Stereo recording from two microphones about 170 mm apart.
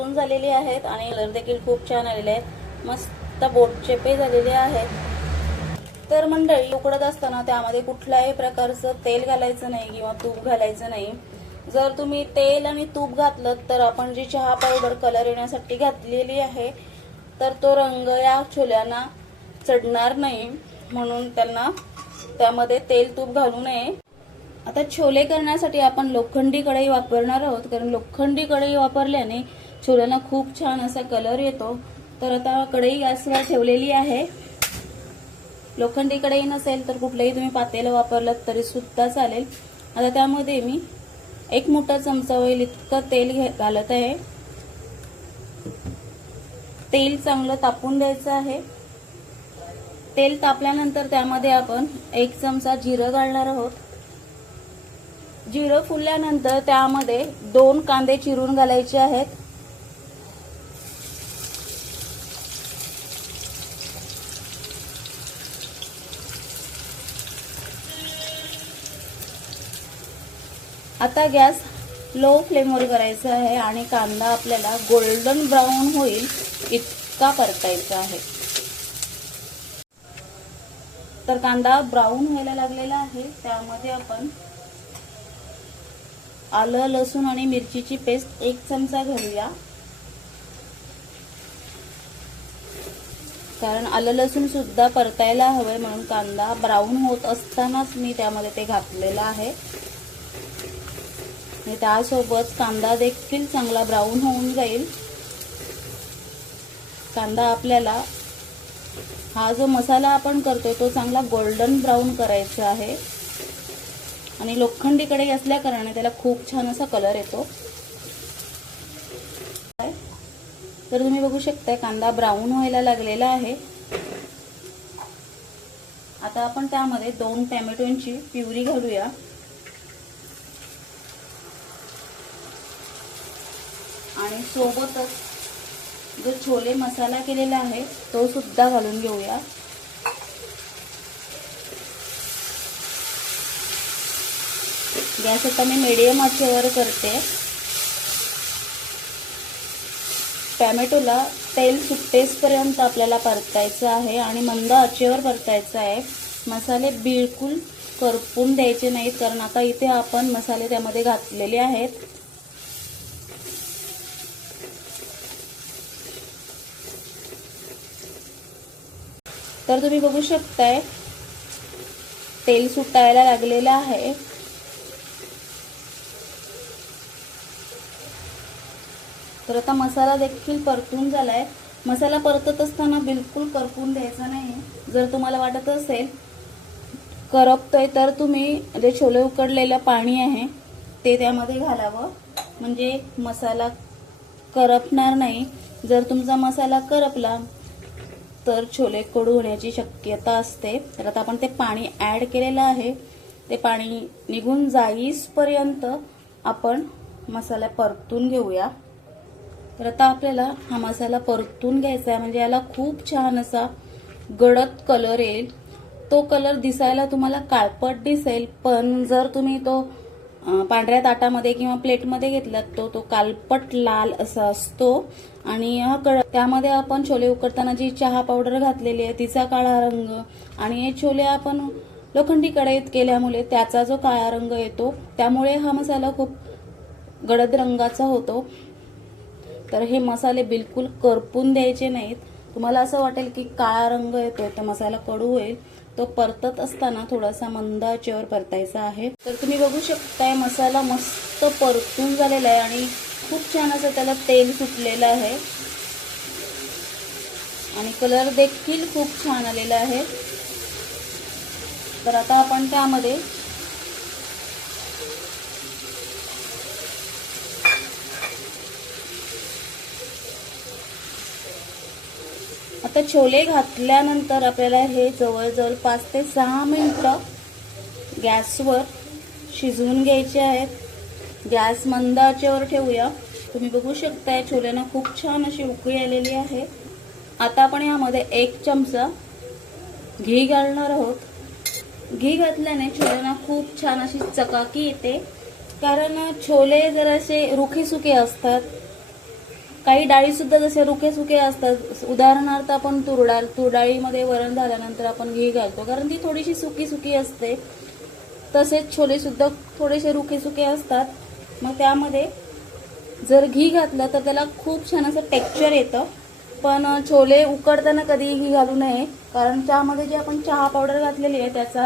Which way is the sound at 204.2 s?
30° left (ahead or behind).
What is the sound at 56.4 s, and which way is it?
A woman's voice, 5° left (ahead or behind).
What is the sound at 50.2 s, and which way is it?
A woman's voice, 40° left (ahead or behind).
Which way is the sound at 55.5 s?
25° left (ahead or behind).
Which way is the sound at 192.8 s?
30° left (ahead or behind).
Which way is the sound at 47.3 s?
25° left (ahead or behind).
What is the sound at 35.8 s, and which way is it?
A woman's voice, 30° left (ahead or behind).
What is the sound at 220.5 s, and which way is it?
A woman's voice, 35° left (ahead or behind).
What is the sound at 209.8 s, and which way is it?
A woman's voice, 30° left (ahead or behind).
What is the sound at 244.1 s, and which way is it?
A woman's voice, 35° left (ahead or behind).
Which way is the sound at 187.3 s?
25° left (ahead or behind).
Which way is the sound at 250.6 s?
25° left (ahead or behind).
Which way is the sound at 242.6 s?
20° left (ahead or behind).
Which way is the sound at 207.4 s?
35° left (ahead or behind).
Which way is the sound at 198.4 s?
40° left (ahead or behind).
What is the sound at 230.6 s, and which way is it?
A woman's voice, 30° left (ahead or behind).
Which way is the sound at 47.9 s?
15° left (ahead or behind).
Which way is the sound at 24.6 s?
40° left (ahead or behind).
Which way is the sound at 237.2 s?
30° left (ahead or behind).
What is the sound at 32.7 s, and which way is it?
Speech, 50° left (ahead or behind).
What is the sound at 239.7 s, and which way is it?
A woman's voice, 30° left (ahead or behind).